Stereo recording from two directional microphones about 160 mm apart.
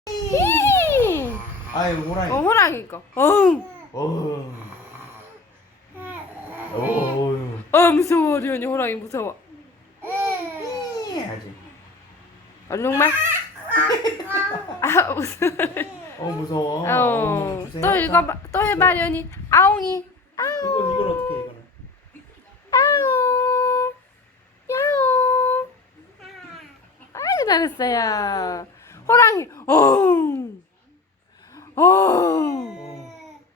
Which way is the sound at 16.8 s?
15° left (ahead or behind).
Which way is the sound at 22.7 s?
25° left (ahead or behind).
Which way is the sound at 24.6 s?
20° left (ahead or behind).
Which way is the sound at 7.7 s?
15° left (ahead or behind).